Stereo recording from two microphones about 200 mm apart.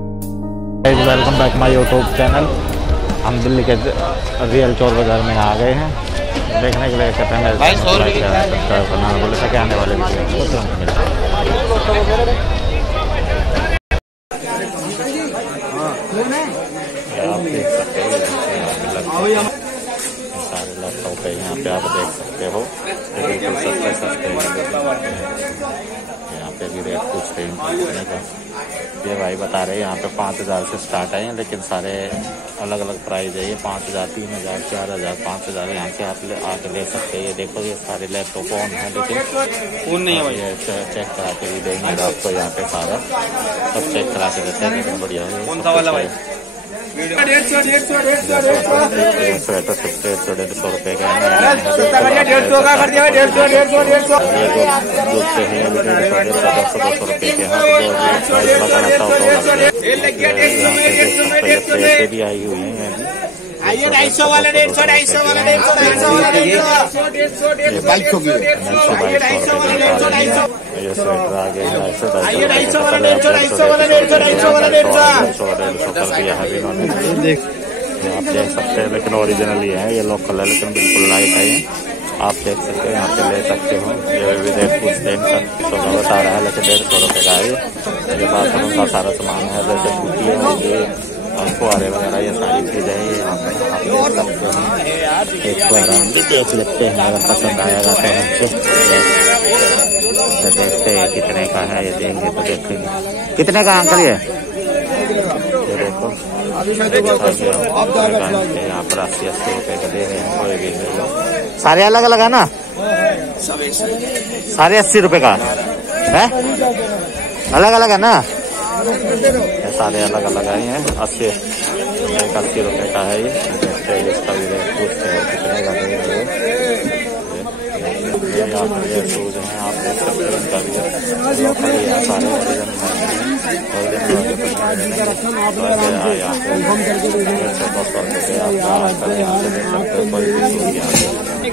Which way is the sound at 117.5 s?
15° right (ahead or behind).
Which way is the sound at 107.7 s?
30° right (ahead or behind).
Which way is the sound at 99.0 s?
50° right (ahead or behind).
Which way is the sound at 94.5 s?
50° left (ahead or behind).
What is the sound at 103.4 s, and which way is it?
Speech, 10° right (ahead or behind).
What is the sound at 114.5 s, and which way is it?
Speech, 10° right (ahead or behind).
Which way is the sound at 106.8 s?
50° right (ahead or behind).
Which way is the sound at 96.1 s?
20° right (ahead or behind).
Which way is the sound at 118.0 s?
15° right (ahead or behind).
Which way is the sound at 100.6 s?
10° right (ahead or behind).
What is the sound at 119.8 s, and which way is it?
A man's voice, centre (ahead or behind).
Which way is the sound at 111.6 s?
15° right (ahead or behind).